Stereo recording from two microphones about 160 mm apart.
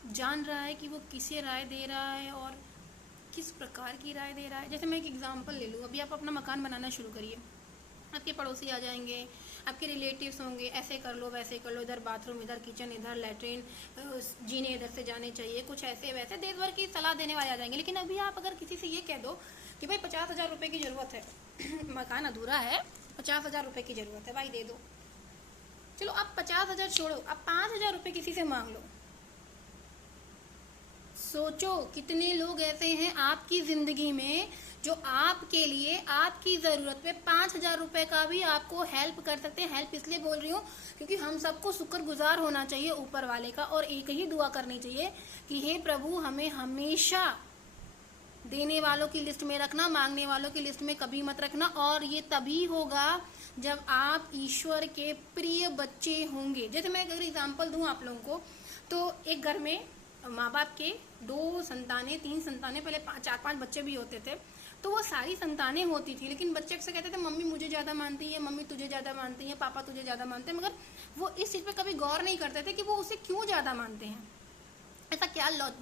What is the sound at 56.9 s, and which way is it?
A woman's voice, 15° right (ahead or behind).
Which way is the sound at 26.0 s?
20° right (ahead or behind).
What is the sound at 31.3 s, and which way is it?
A woman's voice, 15° right (ahead or behind).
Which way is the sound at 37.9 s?
15° right (ahead or behind).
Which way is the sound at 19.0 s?
15° right (ahead or behind).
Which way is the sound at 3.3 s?
10° right (ahead or behind).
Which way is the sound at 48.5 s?
15° right (ahead or behind).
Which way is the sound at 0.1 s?
10° right (ahead or behind).